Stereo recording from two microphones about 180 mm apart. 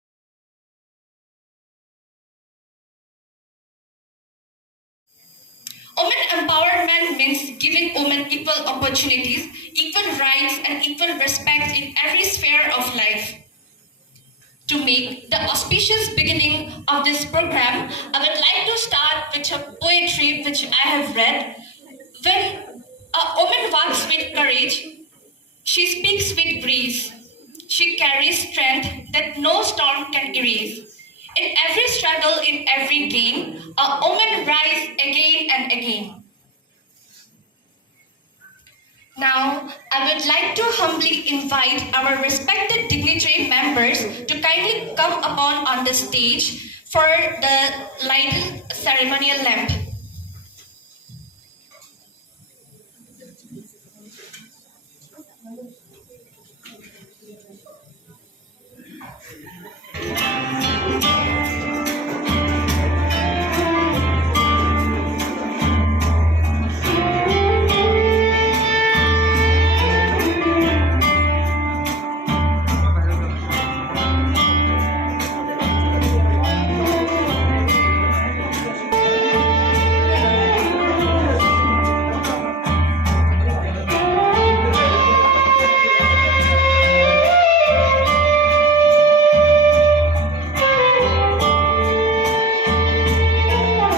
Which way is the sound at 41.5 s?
10° left (ahead or behind).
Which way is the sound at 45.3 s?
10° left (ahead or behind).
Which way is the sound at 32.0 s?
35° left (ahead or behind).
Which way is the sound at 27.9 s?
35° left (ahead or behind).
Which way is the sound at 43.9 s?
25° left (ahead or behind).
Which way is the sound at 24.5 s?
90° left.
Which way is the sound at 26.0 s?
35° left (ahead or behind).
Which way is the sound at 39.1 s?
25° left (ahead or behind).